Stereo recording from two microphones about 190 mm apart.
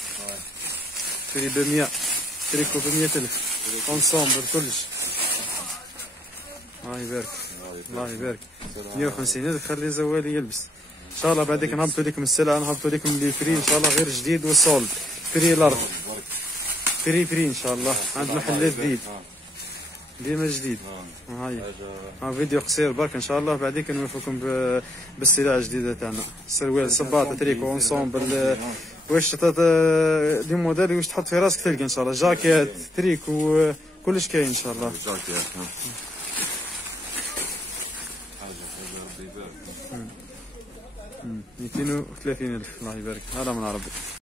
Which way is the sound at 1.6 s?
Centre (ahead or behind).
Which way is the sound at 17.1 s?
10° left (ahead or behind).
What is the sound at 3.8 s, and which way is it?
Speech, 15° right (ahead or behind).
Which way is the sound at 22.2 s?
Centre (ahead or behind).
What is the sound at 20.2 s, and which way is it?
Speech, 5° left (ahead or behind).